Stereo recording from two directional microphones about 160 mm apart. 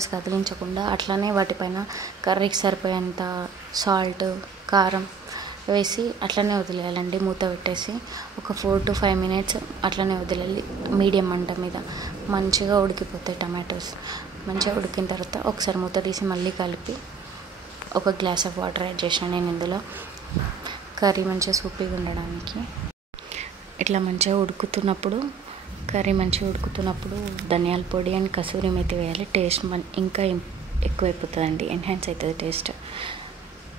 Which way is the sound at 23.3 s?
45° right (ahead or behind).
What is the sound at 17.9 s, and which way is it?
Speech, 25° right (ahead or behind).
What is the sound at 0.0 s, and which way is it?
A woman's voice, 20° right (ahead or behind).